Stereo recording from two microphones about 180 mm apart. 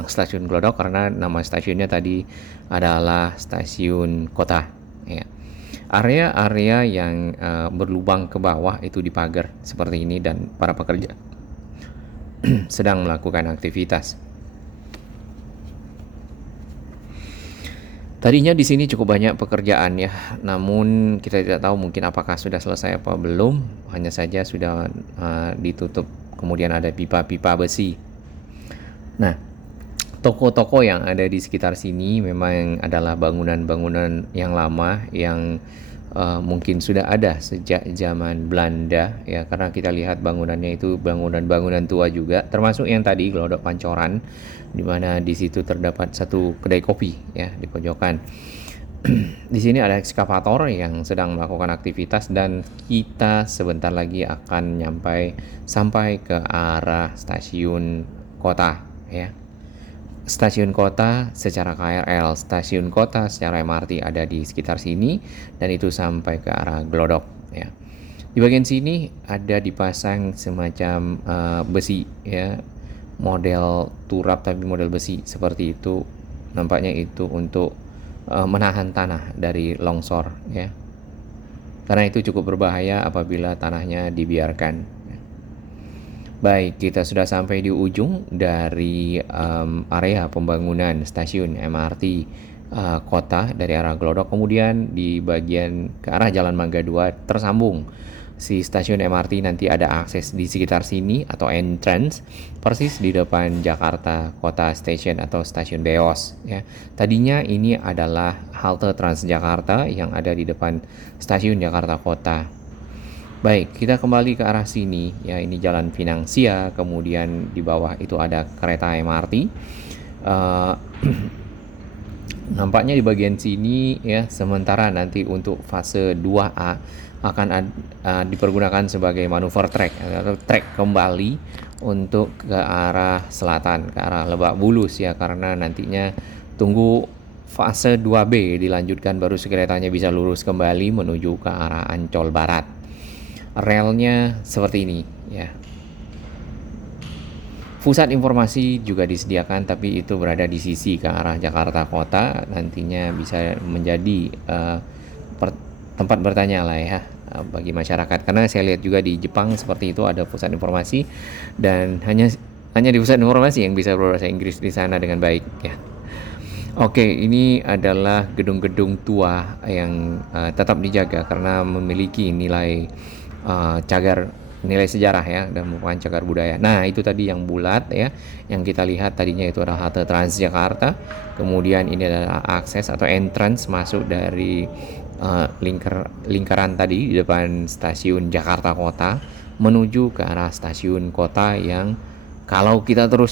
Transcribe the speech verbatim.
Stasiun Glodok karena nama stasiunnya tadi adalah stasiun kota. Ya. Area-area yang uh, berlubang ke bawah itu dipagar seperti ini dan para pekerja sedang melakukan aktivitas. Tadinya di sini cukup banyak pekerjaan ya, namun kita tidak tahu mungkin apakah sudah selesai apa belum. Hanya saja sudah uh, ditutup, kemudian ada pipa-pipa besi. Nah, toko-toko yang ada di sekitar sini memang adalah bangunan-bangunan yang lama yang uh, mungkin sudah ada sejak zaman Belanda ya, karena kita lihat bangunannya itu bangunan-bangunan tua juga, termasuk yang tadi Glodok Pancoran, di mana di situ terdapat satu kedai kopi ya di pojokan. Di sini ada ekskavator yang sedang melakukan aktivitas dan kita sebentar lagi akan nyampai sampai ke arah stasiun kota ya. Stasiun kota secara K R L, stasiun kota secara M R T ada di sekitar sini dan itu sampai ke arah Glodok ya. Di bagian sini ada dipasang semacam uh, besi ya, model turap tapi model besi seperti itu. Nampaknya itu untuk uh, menahan tanah dari longsor ya. Karena itu cukup berbahaya apabila tanahnya dibiarkan. Baik, kita sudah sampai di ujung dari um, area pembangunan stasiun M R T uh, kota dari arah Glodok. Kemudian di bagian ke arah Jalan Mangga dua tersambung. Si stasiun M R T nanti ada akses di sekitar sini atau entrance persis di depan Jakarta Kota Station atau Stasiun Beos ya. Tadinya ini adalah halte Transjakarta yang ada di depan Stasiun Jakarta Kota. Baik, kita kembali ke arah sini ya, ini Jalan Finansia, kemudian di bawah itu ada kereta M R T. Uh, nampaknya di bagian sini ya, sementara nanti untuk fase dua A akan ad, uh, dipergunakan sebagai manuver track atau track kembali untuk ke arah selatan, ke arah Lebak Bulus ya, karena nantinya tunggu fase dua B dilanjutkan baru keretanya bisa lurus kembali menuju ke arah Ancol Barat. Relnya seperti ini ya. Pusat informasi juga disediakan, tapi itu berada di sisi ke arah Jakarta Kota. Nantinya bisa menjadi uh, per, tempat bertanya lah ya uh, bagi masyarakat. Karena saya lihat juga di Jepang seperti itu ada pusat informasi, dan hanya hanya di pusat informasi yang bisa berbahasa Inggris di sana dengan baik ya. Oke, ini adalah gedung-gedung tua yang uh, tetap dijaga karena memiliki nilai Uh, cagar nilai sejarah ya, dan merupakan cagar budaya. Nah, itu tadi yang bulat ya, yang kita lihat tadinya itu adalah halte Transjakarta. Kemudian ini adalah akses atau entrance masuk dari uh, lingkar lingkaran tadi di depan stasiun Jakarta Kota menuju ke arah stasiun kota, yang kalau kita terus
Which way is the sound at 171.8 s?
60° right (ahead or behind).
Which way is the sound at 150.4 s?
50° right (ahead or behind).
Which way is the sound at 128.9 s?
55° right (ahead or behind).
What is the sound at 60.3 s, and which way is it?
Speech, 55° right (ahead or behind).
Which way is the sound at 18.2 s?
45° right (ahead or behind).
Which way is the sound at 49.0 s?
45° right (ahead or behind).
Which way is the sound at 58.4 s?
60° right (ahead or behind).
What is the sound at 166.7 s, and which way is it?
Speech, 65° right (ahead or behind).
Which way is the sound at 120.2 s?
55° right (ahead or behind).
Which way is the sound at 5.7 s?
65° right (ahead or behind).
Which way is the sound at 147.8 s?
50° right (ahead or behind).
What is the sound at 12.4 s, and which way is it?
Speech, 50° right (ahead or behind).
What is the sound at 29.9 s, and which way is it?
Speech, 60° right (ahead or behind).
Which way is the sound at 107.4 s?
55° right (ahead or behind).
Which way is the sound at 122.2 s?
50° right (ahead or behind).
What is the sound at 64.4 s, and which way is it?
Speech, 55° right (ahead or behind).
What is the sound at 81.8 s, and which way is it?
Speech, 55° right (ahead or behind).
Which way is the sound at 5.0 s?
65° right (ahead or behind).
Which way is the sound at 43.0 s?
55° right (ahead or behind).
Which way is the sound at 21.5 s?
55° right (ahead or behind).